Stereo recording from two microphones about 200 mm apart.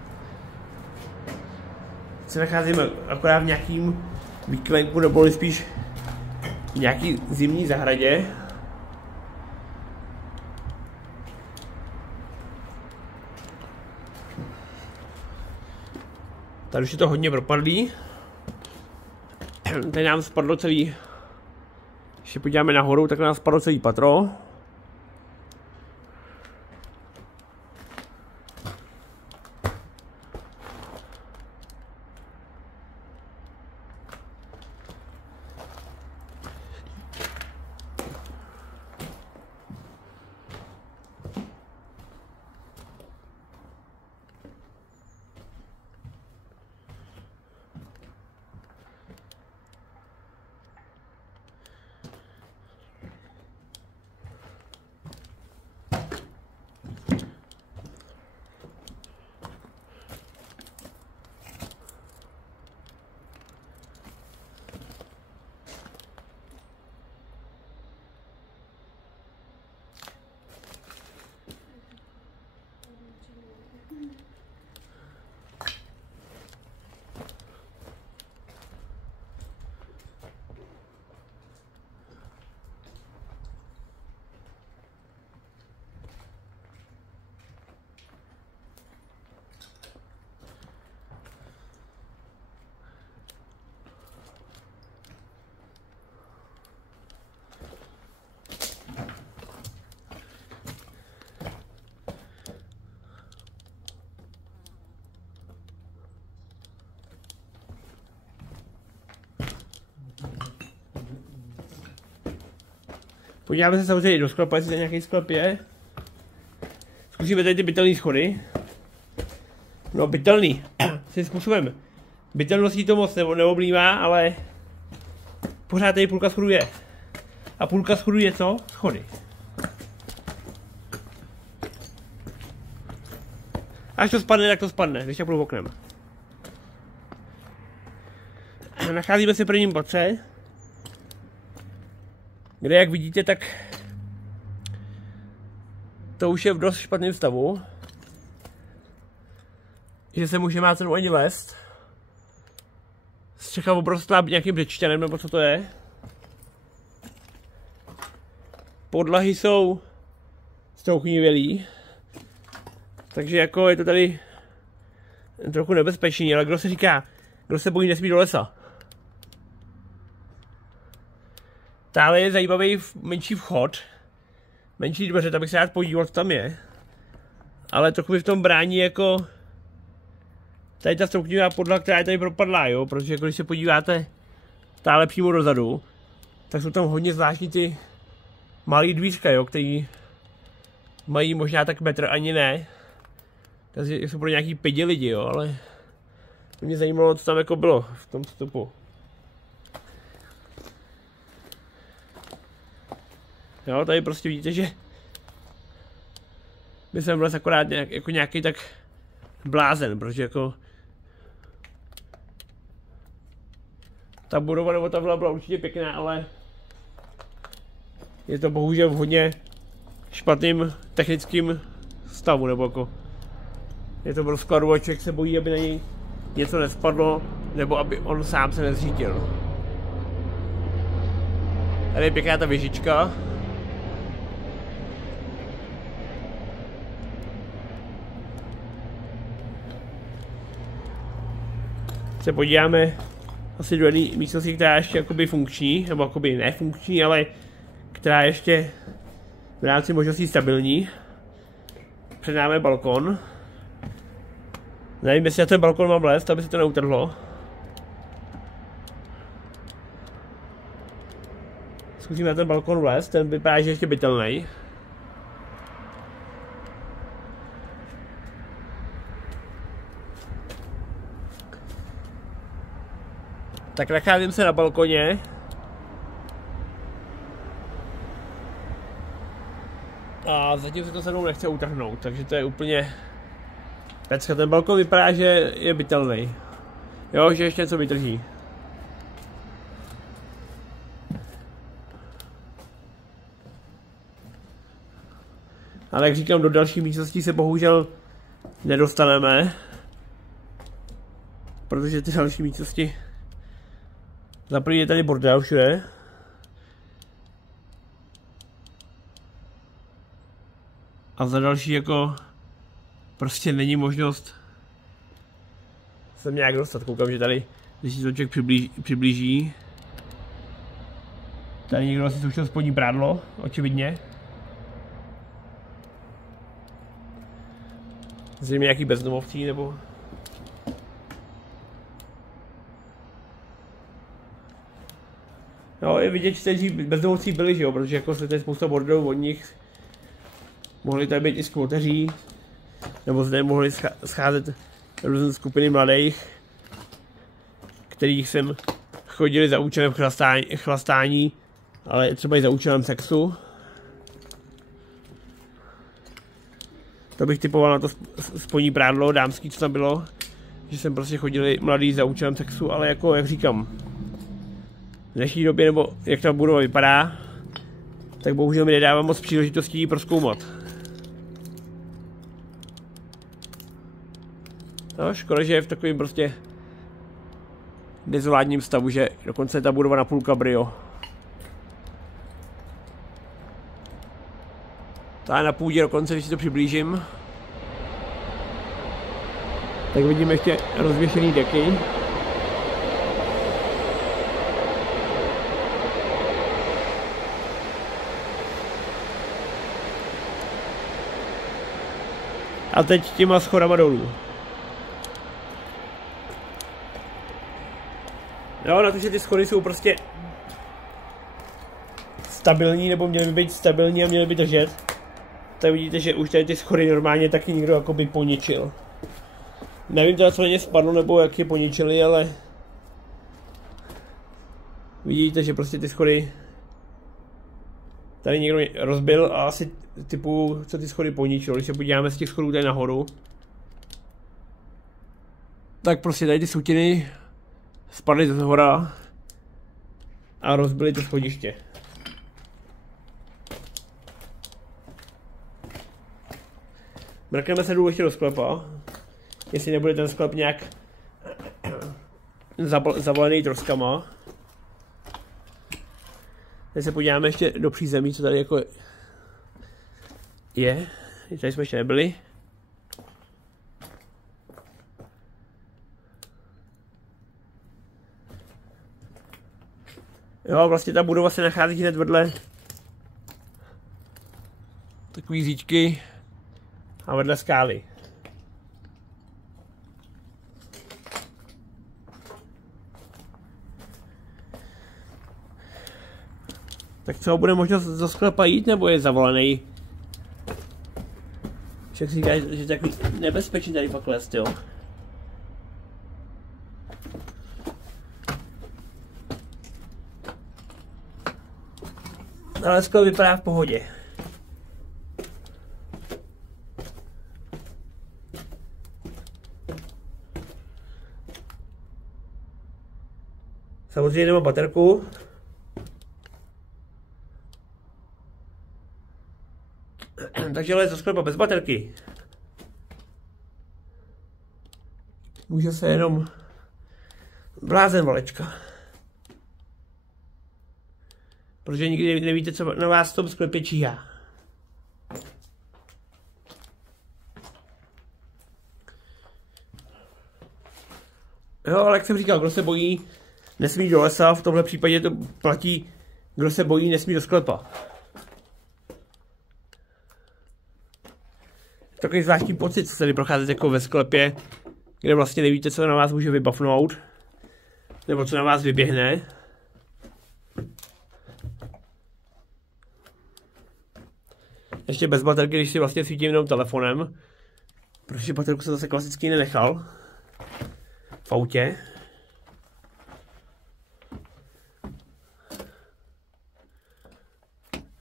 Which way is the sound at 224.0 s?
15° left (ahead or behind).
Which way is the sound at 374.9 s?
5° left (ahead or behind).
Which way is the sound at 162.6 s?
10° right (ahead or behind).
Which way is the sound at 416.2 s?
5° right (ahead or behind).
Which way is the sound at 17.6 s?
15° left (ahead or behind).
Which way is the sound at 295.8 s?
15° right (ahead or behind).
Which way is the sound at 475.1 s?
Centre (ahead or behind).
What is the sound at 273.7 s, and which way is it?
Speech, centre (ahead or behind).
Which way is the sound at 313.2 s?
Centre (ahead or behind).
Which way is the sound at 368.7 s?
Centre (ahead or behind).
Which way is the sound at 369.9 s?
5° right (ahead or behind).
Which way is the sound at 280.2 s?
40° left (ahead or behind).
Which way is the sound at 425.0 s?
20° right (ahead or behind).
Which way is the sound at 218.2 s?
15° right (ahead or behind).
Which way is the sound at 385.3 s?
Centre (ahead or behind).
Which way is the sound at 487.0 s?
15° right (ahead or behind).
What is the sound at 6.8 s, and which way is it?
Speech, 10° right (ahead or behind).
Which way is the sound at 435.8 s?
Centre (ahead or behind).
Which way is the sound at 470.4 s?
15° right (ahead or behind).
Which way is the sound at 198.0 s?
15° right (ahead or behind).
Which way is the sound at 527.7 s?
15° right (ahead or behind).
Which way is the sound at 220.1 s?
5° right (ahead or behind).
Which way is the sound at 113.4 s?
20° left (ahead or behind).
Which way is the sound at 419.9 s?
25° right (ahead or behind).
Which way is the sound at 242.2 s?
Centre (ahead or behind).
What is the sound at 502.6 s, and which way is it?
Speech, 15° right (ahead or behind).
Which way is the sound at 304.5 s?
5° left (ahead or behind).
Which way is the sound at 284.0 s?
15° right (ahead or behind).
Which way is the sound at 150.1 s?
10° left (ahead or behind).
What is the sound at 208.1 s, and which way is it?
A man's voice, 5° left (ahead or behind).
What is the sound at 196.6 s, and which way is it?
A man's voice, 20° left (ahead or behind).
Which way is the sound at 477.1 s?
15° right (ahead or behind).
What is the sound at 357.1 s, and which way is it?
Speech, 15° right (ahead or behind).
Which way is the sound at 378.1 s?
Centre (ahead or behind).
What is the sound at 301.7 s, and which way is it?
Speech, 15° right (ahead or behind).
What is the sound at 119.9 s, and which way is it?
Speech, 15° left (ahead or behind).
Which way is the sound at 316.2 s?
10° left (ahead or behind).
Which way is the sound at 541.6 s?
15° right (ahead or behind).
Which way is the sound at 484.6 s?
15° right (ahead or behind).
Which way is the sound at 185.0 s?
Centre (ahead or behind).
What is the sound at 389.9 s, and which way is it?
A man's voice, 5° right (ahead or behind).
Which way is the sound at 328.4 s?
10° left (ahead or behind).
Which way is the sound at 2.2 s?
15° right (ahead or behind).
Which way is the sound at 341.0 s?
10° right (ahead or behind).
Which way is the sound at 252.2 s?
10° right (ahead or behind).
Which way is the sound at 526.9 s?
10° right (ahead or behind).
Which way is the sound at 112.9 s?
15° left (ahead or behind).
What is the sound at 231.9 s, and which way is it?
Speech, centre (ahead or behind).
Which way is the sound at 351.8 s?
25° left (ahead or behind).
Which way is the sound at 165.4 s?
10° left (ahead or behind).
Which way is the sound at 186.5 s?
15° left (ahead or behind).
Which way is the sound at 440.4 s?
5° right (ahead or behind).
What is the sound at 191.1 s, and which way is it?
A man's voice, 5° left (ahead or behind).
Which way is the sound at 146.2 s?
Centre (ahead or behind).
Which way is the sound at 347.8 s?
10° right (ahead or behind).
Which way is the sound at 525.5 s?
15° right (ahead or behind).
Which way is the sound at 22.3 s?
10° left (ahead or behind).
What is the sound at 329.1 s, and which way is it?
Speech, 5° right (ahead or behind).